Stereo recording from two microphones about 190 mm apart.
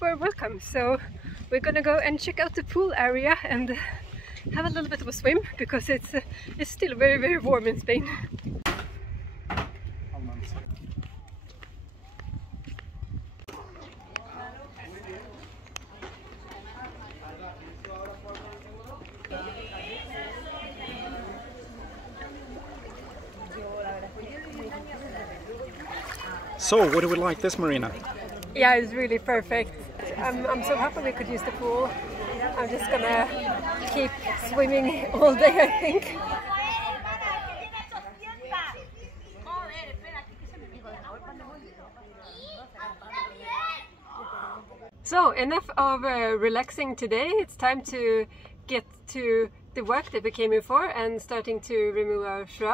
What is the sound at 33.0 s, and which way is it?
Speech, centre (ahead or behind).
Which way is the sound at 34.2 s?
45° right (ahead or behind).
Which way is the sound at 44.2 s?
25° left (ahead or behind).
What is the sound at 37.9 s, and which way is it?
Children playing, 10° right (ahead or behind).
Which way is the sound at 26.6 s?
Centre (ahead or behind).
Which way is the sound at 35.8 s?
Centre (ahead or behind).